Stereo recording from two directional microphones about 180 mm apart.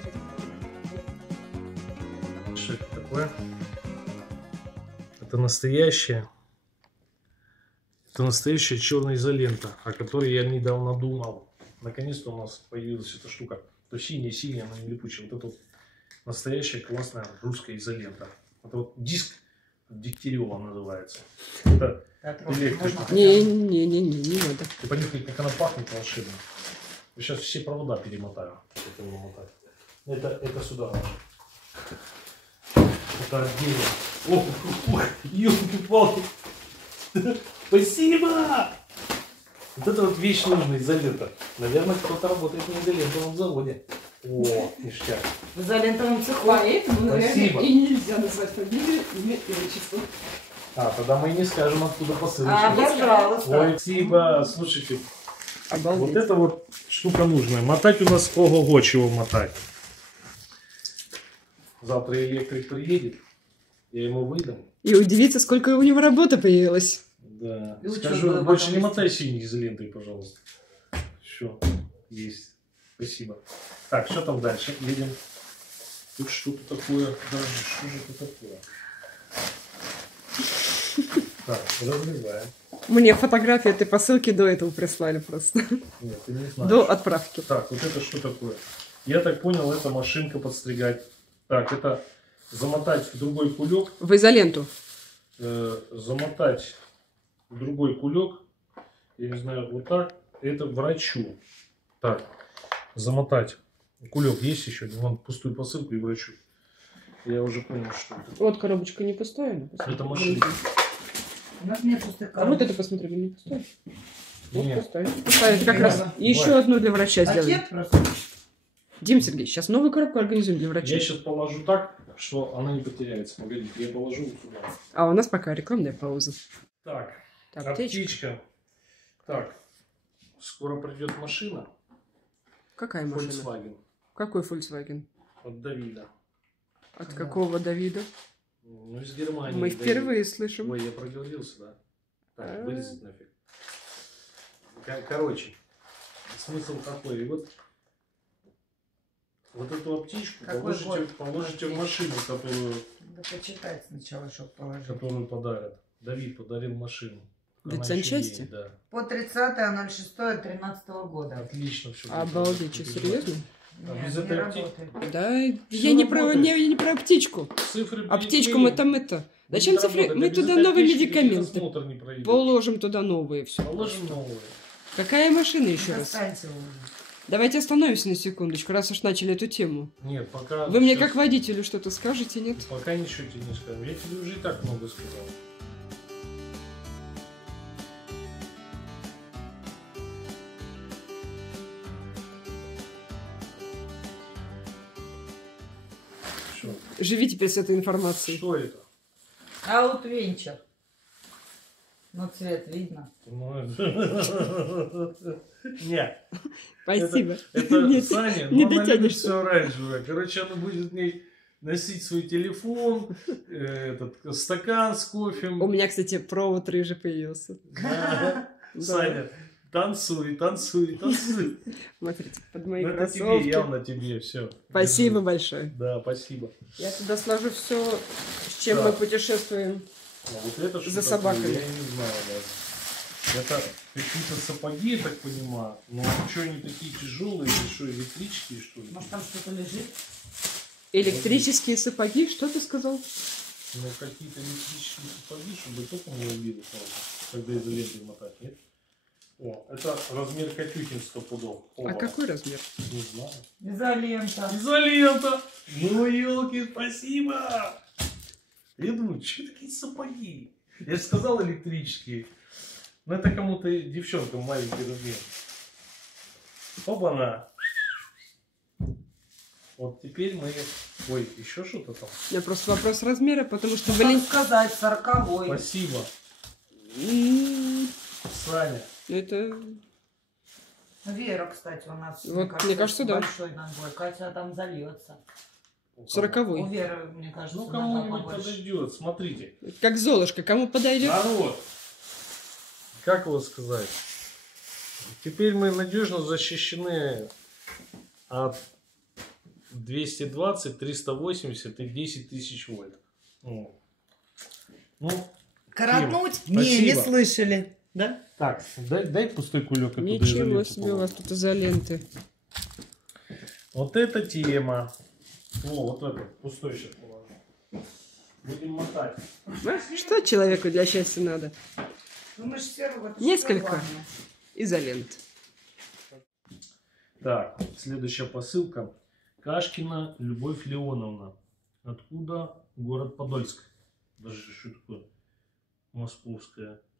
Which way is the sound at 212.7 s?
20° left (ahead or behind).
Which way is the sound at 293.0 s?
Centre (ahead or behind).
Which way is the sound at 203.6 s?
10° left (ahead or behind).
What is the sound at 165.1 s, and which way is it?
Speech, 30° left (ahead or behind).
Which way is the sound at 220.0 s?
Centre (ahead or behind).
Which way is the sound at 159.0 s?
10° right (ahead or behind).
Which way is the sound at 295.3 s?
10° right (ahead or behind).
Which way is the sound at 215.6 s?
20° left (ahead or behind).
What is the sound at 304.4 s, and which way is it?
Speech, 15° right (ahead or behind).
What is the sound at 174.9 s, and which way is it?
Speech, 40° left (ahead or behind).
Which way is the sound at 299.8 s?
Centre (ahead or behind).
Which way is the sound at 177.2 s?
35° left (ahead or behind).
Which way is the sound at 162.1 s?
20° left (ahead or behind).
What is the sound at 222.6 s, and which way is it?
Speech, 5° left (ahead or behind).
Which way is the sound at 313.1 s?
5° right (ahead or behind).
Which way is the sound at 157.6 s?
15° left (ahead or behind).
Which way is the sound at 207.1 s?
35° left (ahead or behind).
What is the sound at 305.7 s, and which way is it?
Speech, 45° right (ahead or behind).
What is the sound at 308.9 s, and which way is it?
Speech, 25° left (ahead or behind).